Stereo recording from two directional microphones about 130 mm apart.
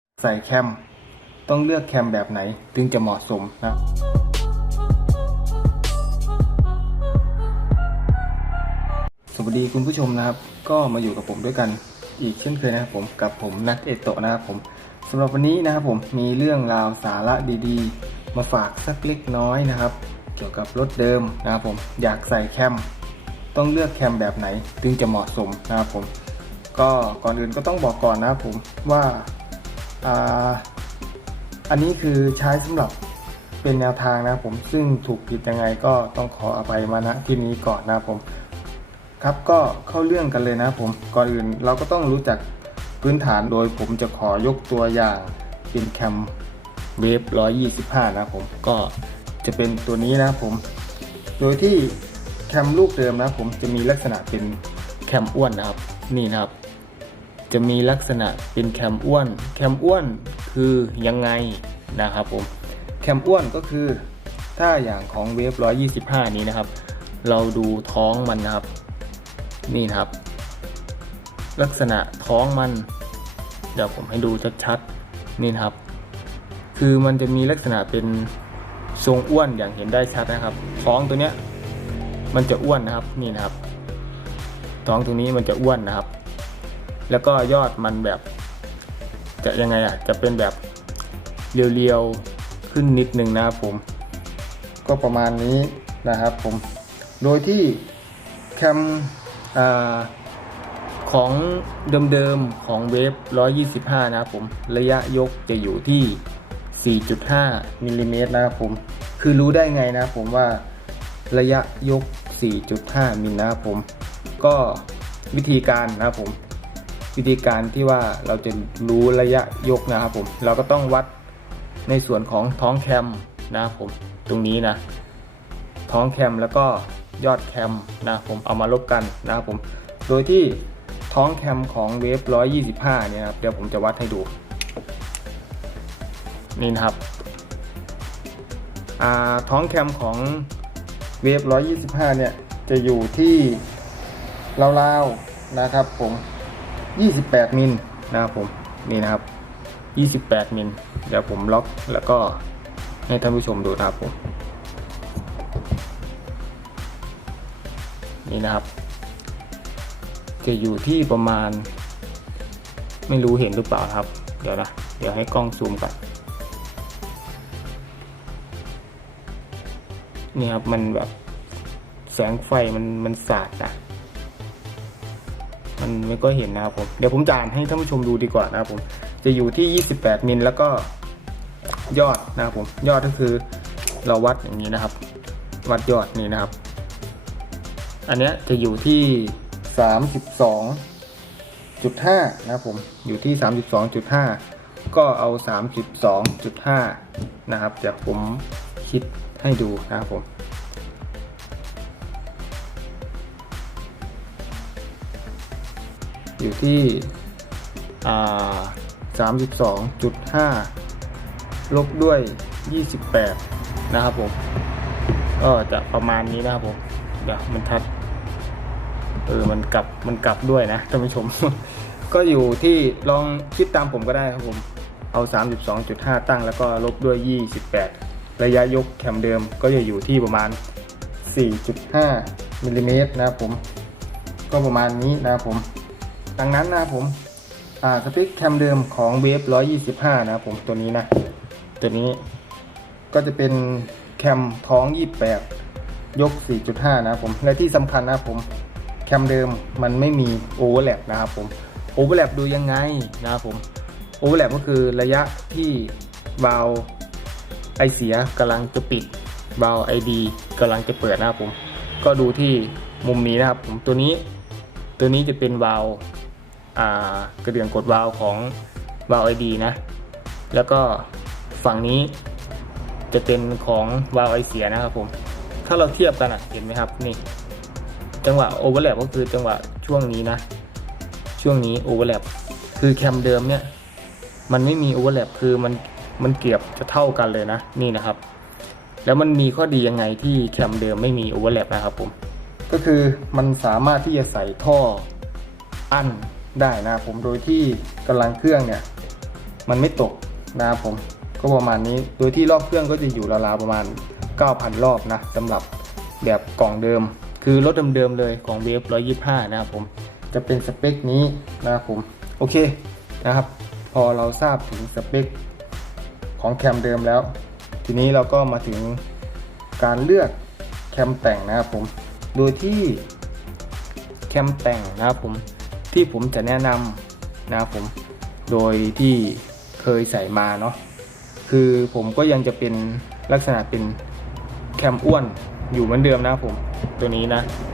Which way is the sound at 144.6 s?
15° right (ahead or behind).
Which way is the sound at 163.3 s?
20° right (ahead or behind).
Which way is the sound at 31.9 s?
15° right (ahead or behind).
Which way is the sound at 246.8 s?
20° right (ahead or behind).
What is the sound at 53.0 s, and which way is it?
Speech, 25° right (ahead or behind).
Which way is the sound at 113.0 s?
25° right (ahead or behind).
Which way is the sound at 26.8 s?
25° right (ahead or behind).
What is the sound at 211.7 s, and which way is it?
Speech, 25° right (ahead or behind).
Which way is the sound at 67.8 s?
15° right (ahead or behind).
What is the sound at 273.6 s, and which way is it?
Speech, 20° right (ahead or behind).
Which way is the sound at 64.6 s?
15° right (ahead or behind).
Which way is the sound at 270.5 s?
20° right (ahead or behind).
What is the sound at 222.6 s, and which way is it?
Speech, 20° right (ahead or behind).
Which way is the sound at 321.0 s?
20° right (ahead or behind).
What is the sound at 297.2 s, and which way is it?
Speech, 20° right (ahead or behind).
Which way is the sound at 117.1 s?
20° right (ahead or behind).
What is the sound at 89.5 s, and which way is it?
Speech, 20° right (ahead or behind).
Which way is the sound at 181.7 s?
15° right (ahead or behind).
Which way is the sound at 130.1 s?
15° right (ahead or behind).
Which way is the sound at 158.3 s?
20° right (ahead or behind).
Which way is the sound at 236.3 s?
25° right (ahead or behind).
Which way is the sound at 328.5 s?
25° right (ahead or behind).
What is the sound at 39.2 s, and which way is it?
Speech, 15° right (ahead or behind).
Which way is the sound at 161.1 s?
25° right (ahead or behind).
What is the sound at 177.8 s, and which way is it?
Speech, 15° right (ahead or behind).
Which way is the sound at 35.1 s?
40° right (ahead or behind).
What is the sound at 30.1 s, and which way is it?
Speech, 20° right (ahead or behind).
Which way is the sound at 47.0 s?
20° right (ahead or behind).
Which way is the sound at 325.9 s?
20° right (ahead or behind).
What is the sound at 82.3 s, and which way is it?
Speech, 20° right (ahead or behind).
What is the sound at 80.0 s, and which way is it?
Speech, 20° right (ahead or behind).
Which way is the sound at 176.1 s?
25° right (ahead or behind).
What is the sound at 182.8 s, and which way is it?
Speech, 20° right (ahead or behind).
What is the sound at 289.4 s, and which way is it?
Speech, 15° right (ahead or behind).